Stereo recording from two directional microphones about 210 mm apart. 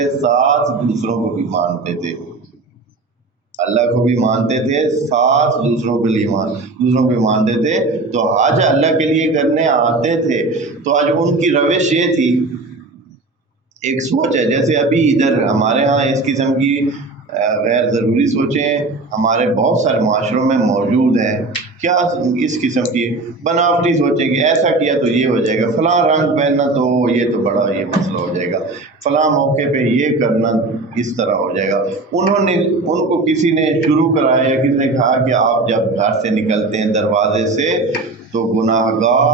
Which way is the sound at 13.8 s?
35° right (ahead or behind).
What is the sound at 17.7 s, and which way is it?
A man's voice, 35° right (ahead or behind).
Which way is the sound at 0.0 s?
35° right (ahead or behind).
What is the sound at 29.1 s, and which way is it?
A man's voice, 35° right (ahead or behind).